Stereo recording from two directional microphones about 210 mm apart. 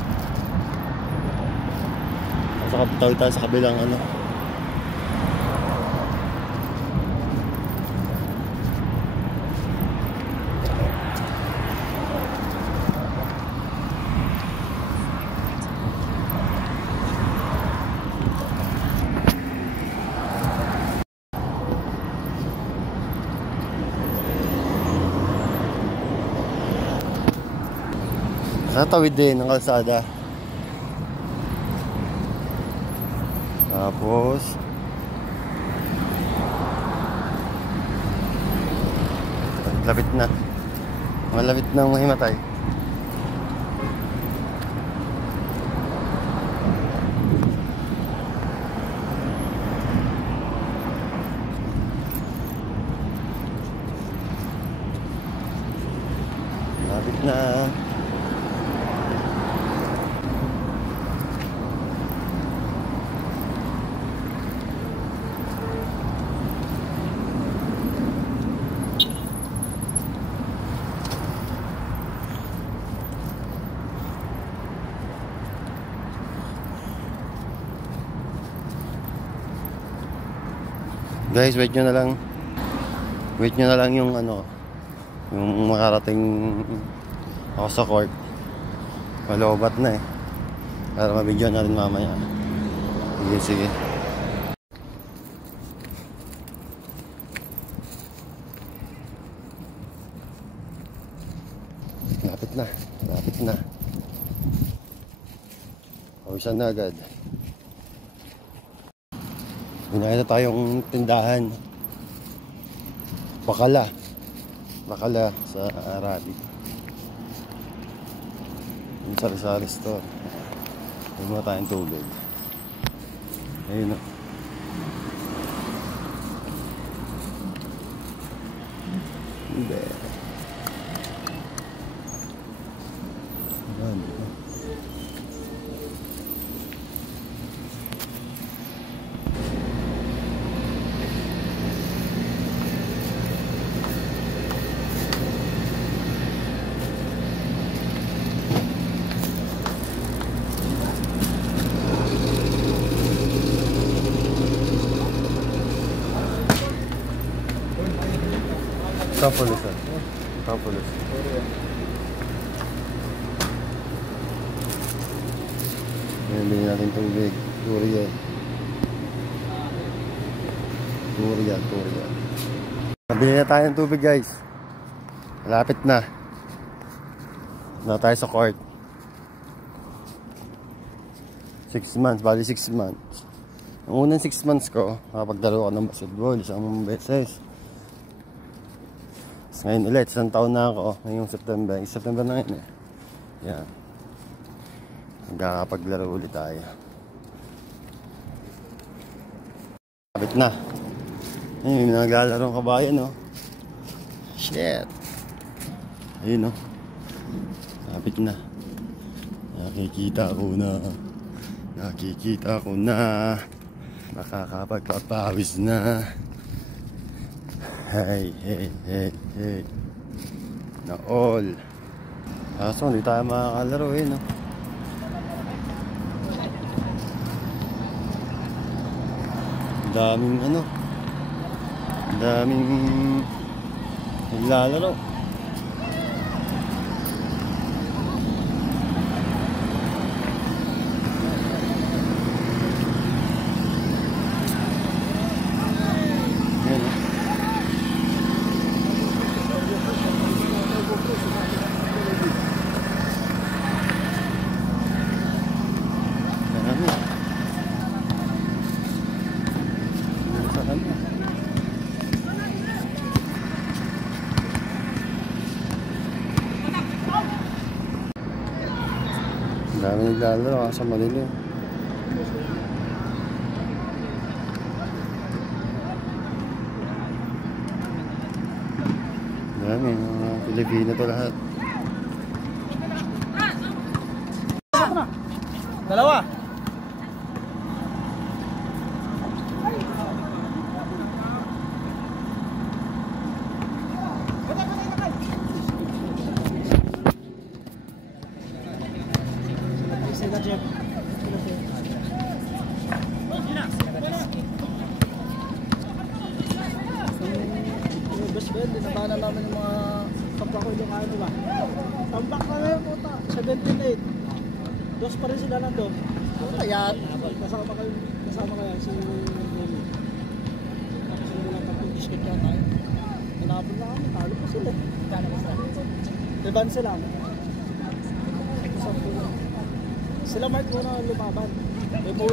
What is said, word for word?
Tawid tayo sa kabilang ano. Nakatawid din ng kalsada. Tapos lapit na. Malapit na mahimatay. Lapit na. Guys, wait nyo na lang. Wait nyo na lang yung ano, yung makarating ako sa court. Malobat na eh. Para mabigyan na rin mamaya. Sige, sige. Lapit na. Lapit na. Pawisan na agad. Ginaya na tayong tindahan. Bakala. Bakala sa Arabic. Yung sari-sari store. Huwag mo tayong tubig. Ayun o. Hindi. Hindi. Kapulis ah. Kapulis. Bili natin tubig. Durian. Durian, durian. Nabili na tayo ng tubig guys. Malapit na. Na tayo sa court. Six months, bali six months. Ang unang six months ko, nakapagdalo ako ng basketball isang beses. So, ngayon ulit, isang taon na ako, ngayong September. Yung September na ngayon eh. Yan. Magkakapaglaro ulit tayo. Kapit na. Ayun, may naglalaro ng kabayan, no? Shit! Ayun, no? Kapit na. Nakikita ko na. Nakikita ko na. Nakakapagpapawis na. Hey, hey, hey, hey. Na all. Kaso, hindi tayo makakalaro eh, no? Daming ano. Daming naglalaro. Dami naglalaro sa malilim. Dami, mga Pilipino to lahat. Dalawa. Dinabanan namin yung mga kapwa ko yung ano ba? Tambak na yun puta, seventeen eight. Dos pa rin sila nandun. Puta yan. Kasama kayo, kasama kayo si Nemi. Kasi nila tatlong disket yan tayo. Nanapon na kami, talo pa sila. Kano ba sila? Diban sila. Sila Mark muna lumaban.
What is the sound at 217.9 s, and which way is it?
Speech, 15° left (ahead or behind).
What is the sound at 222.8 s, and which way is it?
Speech, 20° left (ahead or behind).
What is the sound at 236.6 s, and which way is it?
Vehicle, 10° left (ahead or behind).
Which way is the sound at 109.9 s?
25° left (ahead or behind).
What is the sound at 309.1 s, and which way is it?
Vehicle, 15° left (ahead or behind).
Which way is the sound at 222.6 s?
5° left (ahead or behind).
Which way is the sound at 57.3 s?
30° left (ahead or behind).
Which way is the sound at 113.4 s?
25° left (ahead or behind).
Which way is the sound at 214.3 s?
10° left (ahead or behind).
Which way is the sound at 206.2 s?
10° left (ahead or behind).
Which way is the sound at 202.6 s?
25° left (ahead or behind).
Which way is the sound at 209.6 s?
25° left (ahead or behind).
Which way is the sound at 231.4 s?
5° left (ahead or behind).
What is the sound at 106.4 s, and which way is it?
Speech, 5° left (ahead or behind).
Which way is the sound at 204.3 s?
5° left (ahead or behind).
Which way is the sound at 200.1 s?
20° left (ahead or behind).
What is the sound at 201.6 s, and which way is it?
Speech, 20° left (ahead or behind).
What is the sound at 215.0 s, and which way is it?
Speech, centre (ahead or behind).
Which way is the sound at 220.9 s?
Centre (ahead or behind).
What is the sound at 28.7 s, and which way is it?
Speech, 15° left (ahead or behind).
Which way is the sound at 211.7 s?
5° left (ahead or behind).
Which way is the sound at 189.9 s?
10° left (ahead or behind).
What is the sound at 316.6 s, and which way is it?
Speech, 20° left (ahead or behind).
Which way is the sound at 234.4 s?
25° left (ahead or behind).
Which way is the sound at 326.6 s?
20° left (ahead or behind).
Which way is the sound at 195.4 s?
10° left (ahead or behind).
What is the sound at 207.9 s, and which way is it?
Speech, 25° left (ahead or behind).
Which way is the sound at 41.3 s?
25° left (ahead or behind).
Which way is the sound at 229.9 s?
30° left (ahead or behind).